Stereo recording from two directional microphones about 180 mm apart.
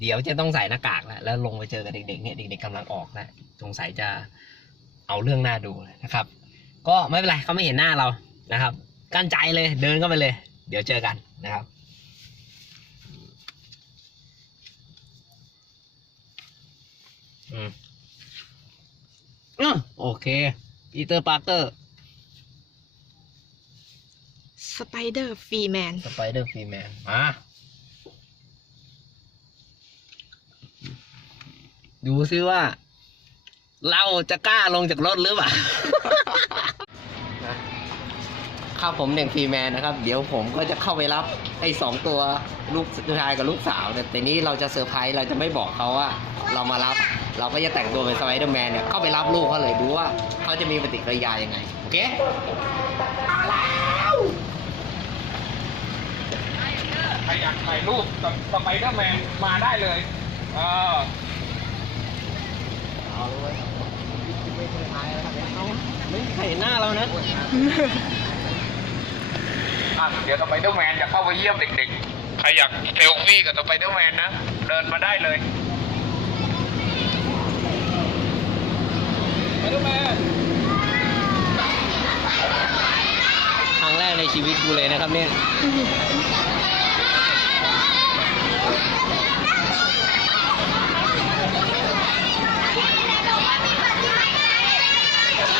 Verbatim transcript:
เดี๋ยวจะต้องใส่หน้ากากแล้วแล้วลงไปเจอกับเด็กๆเนี่ยเด็กๆกำลังออกนะสงสัยจะเอาเรื่องหน้าดูนะครับก็ไม่เป็นไรเขาไม่เห็นหน้าเรานะครับกั้นใจเลยเดินเข้าไปเลยเดี๋ยวเจอกันนะครับอืมอือโอเคปีเตอร์ปาร์เกอร์สไปเดอร์ฟรีแมนสไปเดอร์ฟรีแมนมาดูซิว่าเราจะกล้าลงจากรถหรือเปล่า ครับผมเด็กฟรีแมนนะครับเดี๋ยวผมก็จะเข้าไปรับไอ้สองตัวลูกชายกับลูกสาวเนี่ยแต่นี้เราจะเซอร์ไพรส์เราจะไม่บอกเขาว่าเรามารับเราก็จะแต่งตัวเป็นสไปเดอร์แมนเนี่ยเข้าไปรับลูกเขาเลยดูว่าเขาจะมีปฏิกิริยายังไงโอเคใครอยากถ่ายรูปกับสไปเดอร์แมนมาได้เลยเออเอาเลยไม่ใครเห็นหน้าเรานะเดี๋ยวสไปเดอร์แมนจะเข้าไปเยี่ยมเด็กๆใครอยากเซลฟี่กับสไปเดอร์แมนนะเดินมาได้เลยสไปเดอร์แมนครั้งแรกในชีวิตกูเลยนะครับเนี่ย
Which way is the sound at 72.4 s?
50° right (ahead or behind).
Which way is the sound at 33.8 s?
Centre (ahead or behind).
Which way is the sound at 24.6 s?
Centre (ahead or behind).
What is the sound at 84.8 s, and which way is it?
Speech, 5° right (ahead or behind).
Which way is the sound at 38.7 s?
5° right (ahead or behind).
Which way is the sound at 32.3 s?
Centre (ahead or behind).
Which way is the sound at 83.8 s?
Centre (ahead or behind).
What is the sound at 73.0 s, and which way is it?
Speech, 35° right (ahead or behind).